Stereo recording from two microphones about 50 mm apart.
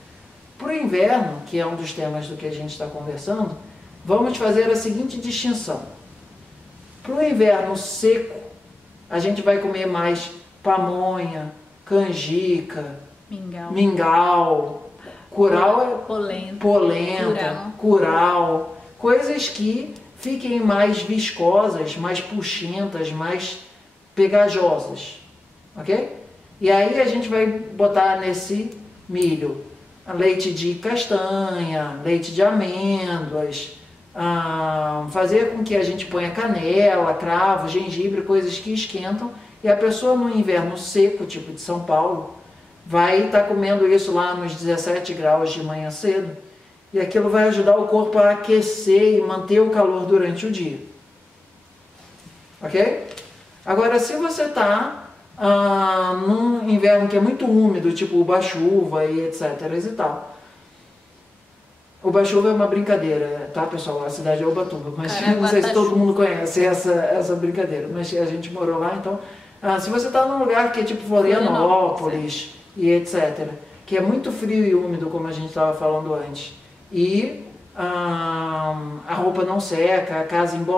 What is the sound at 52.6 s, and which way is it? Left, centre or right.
Speech, centre.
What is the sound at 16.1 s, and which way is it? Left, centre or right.
Speech, centre.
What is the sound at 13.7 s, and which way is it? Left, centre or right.
Speech, centre.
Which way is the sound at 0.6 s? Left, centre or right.
Centre.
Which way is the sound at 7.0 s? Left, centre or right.
Centre.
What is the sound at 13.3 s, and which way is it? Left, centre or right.
Speech, centre.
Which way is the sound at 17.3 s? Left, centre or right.
Centre.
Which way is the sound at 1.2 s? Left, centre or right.
Centre.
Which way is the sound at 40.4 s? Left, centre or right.
Centre.